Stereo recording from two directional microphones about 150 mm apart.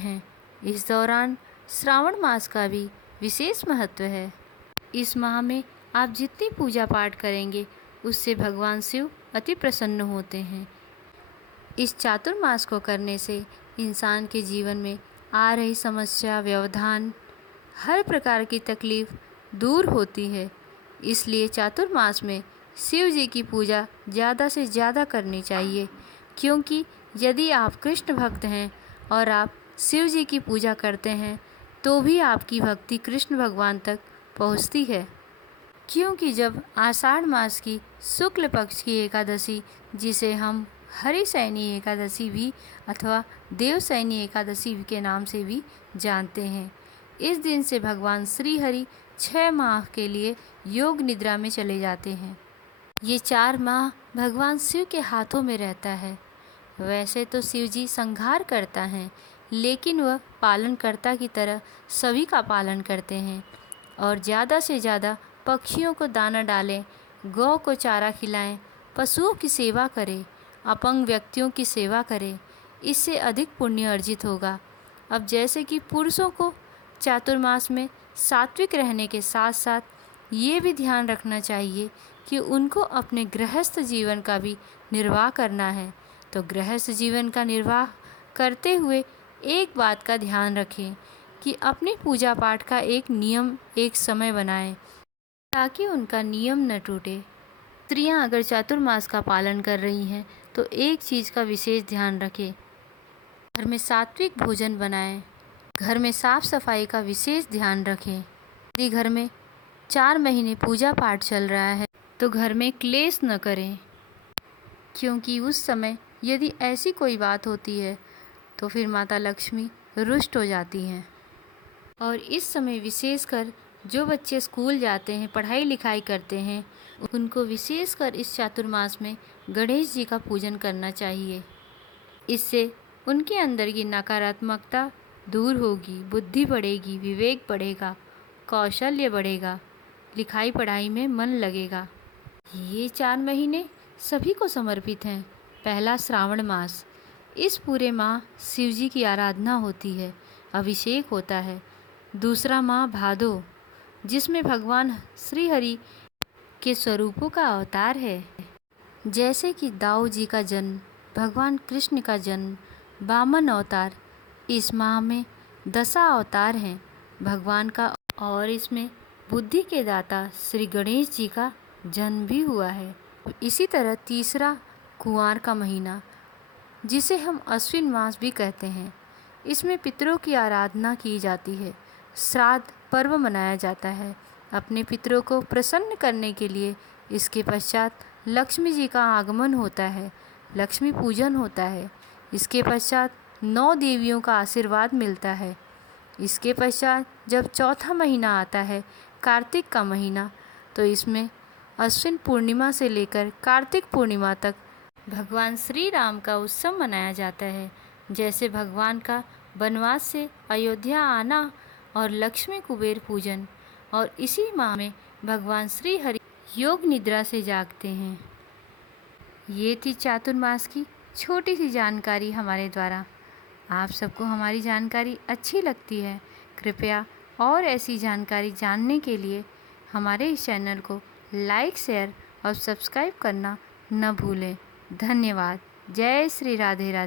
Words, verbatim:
हैं। इस दौरान श्रावण मास का भी विशेष महत्व है। इस माह में आप जितनी पूजा पाठ करेंगे उससे भगवान शिव अति प्रसन्न होते हैं। इस चातुर्मास को करने से इंसान के जीवन में आ रही समस्या, व्यवधान, हर प्रकार की तकलीफ़ दूर होती है। इसलिए चातुर्मास में शिव जी की पूजा ज़्यादा से ज़्यादा करनी चाहिए, क्योंकि यदि आप कृष्ण भक्त हैं और आप शिव जी की पूजा करते हैं तो भी आपकी भक्ति कृष्ण भगवान तक पहुंचती है। क्योंकि जब आषाढ़ मास की शुक्ल पक्ष की एकादशी, जिसे हम हरिशयनी एकादशी भी अथवा देवशयनी एकादशी के नाम से भी जानते हैं, इस दिन से भगवान श्री हरि छः माह के लिए योग निद्रा में चले जाते हैं। ये चार माह भगवान शिव के हाथों में रहता है। वैसे तो शिव जी संहार करता है, लेकिन वह पालनकर्ता की तरह सभी का पालन करते हैं और ज़्यादा से ज़्यादा पक्षियों को दाना डालें, गौ को चारा खिलाएं, पशुओं की सेवा करें, अपंग व्यक्तियों की सेवा करें, इससे अधिक पुण्य अर्जित होगा। अब जैसे कि पुरुषों को चातुर्मास में सात्विक रहने के साथ साथ ये भी ध्यान रखना चाहिए कि उनको अपने गृहस्थ जीवन का भी निर्वाह करना है, तो गृहस्थ जीवन का निर्वाह करते हुए एक बात का ध्यान रखें कि अपनी पूजा पाठ का एक नियम, एक समय बनाएं ताकि उनका नियम न टूटे। स्त्रियां अगर चातुर्मास का पालन कर रही हैं तो एक चीज़ का विशेष ध्यान रखें, घर में सात्विक भोजन बनाएं, घर में साफ सफाई का विशेष ध्यान रखें। यदि घर में चार महीने पूजा पाठ चल रहा है तो घर में क्लेश न करें, क्योंकि उस समय यदि ऐसी कोई बात होती है तो फिर माता लक्ष्मी रुष्ट हो जाती हैं। और इस समय विशेषकर जो बच्चे स्कूल जाते हैं, पढ़ाई लिखाई करते हैं, उनको विशेषकर इस चातुर्मास में गणेश जी का पूजन करना चाहिए। इससे उनके अंदर की नकारात्मकता दूर होगी, बुद्धि बढ़ेगी, विवेक बढ़ेगा, कौशल्य बढ़ेगा, लिखाई पढ़ाई में मन लगेगा। ये चार महीने सभी को समर्पित हैं। पहला श्रावण मास, इस पूरे माह शिव जी की आराधना होती है, अभिषेक होता है। दूसरा माह भादो, जिसमें भगवान श्री हरि के स्वरूपों का अवतार है, जैसे कि दाऊ जी का जन्म, भगवान कृष्ण का जन्म, वामन अवतार। इस माह में दशा अवतार हैं भगवान का, और इसमें बुद्धि के दाता श्री गणेश जी का जन्म भी हुआ है। इसी तरह तीसरा कुंवार का महीना, जिसे हम अश्विन मास भी कहते हैं, इसमें पितरों की आराधना की जाती है, श्राद्ध पर्व मनाया जाता है। अपने पितरों को प्रसन्न करने के लिए इसके पश्चात लक्ष्मी जी का आगमन होता है, लक्ष्मी पूजन होता है। इसके पश्चात नौ देवियों का आशीर्वाद मिलता है। इसके पश्चात जब चौथा महीना आता है, कार्तिक का महीना, तो इसमें अश्विन पूर्णिमा से लेकर कार्तिक पूर्णिमा तक भगवान श्री राम का उत्सव मनाया जाता है। जैसे भगवान का वनवास से अयोध्या आना और लक्ष्मी कुबेर पूजन। और इसी माह में भगवान श्री हरि योग निद्रा से जागते हैं। ये थी चातुर्मास की छोटी सी जानकारी हमारे द्वारा। आप सबको हमारी जानकारी अच्छी लगती है, कृपया और ऐसी जानकारी जानने के लिए हमारे इस चैनल को लाइक, शेयर और सब्सक्राइब करना न भूलें। धन्यवाद। जय श्री राधे राधे।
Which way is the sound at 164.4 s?
90° left.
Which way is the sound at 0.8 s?
65° left (ahead or behind).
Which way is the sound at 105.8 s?
60° left (ahead or behind).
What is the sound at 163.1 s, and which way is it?
A woman's voice, 90° left.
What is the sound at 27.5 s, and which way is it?
Speech, 75° left (ahead or behind).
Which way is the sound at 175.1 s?
75° left (ahead or behind).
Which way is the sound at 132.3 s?
50° left (ahead or behind).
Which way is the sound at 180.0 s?
65° left (ahead or behind).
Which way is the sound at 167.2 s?
75° left (ahead or behind).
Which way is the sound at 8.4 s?
60° left (ahead or behind).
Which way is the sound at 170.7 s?
70° left (ahead or behind).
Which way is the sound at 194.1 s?
80° left.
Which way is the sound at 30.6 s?
65° left (ahead or behind).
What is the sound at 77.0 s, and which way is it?
A woman's voice, 80° left.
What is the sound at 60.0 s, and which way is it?
A woman's voice, 90° left.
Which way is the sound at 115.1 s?
55° left (ahead or behind).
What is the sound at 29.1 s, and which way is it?
Speech, 90° left.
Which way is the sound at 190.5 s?
70° left (ahead or behind).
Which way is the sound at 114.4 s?
30° right (ahead or behind).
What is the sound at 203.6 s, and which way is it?
A woman's voice, 90° left.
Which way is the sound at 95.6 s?
55° left (ahead or behind).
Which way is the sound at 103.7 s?
60° left (ahead or behind).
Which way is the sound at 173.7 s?
60° left (ahead or behind).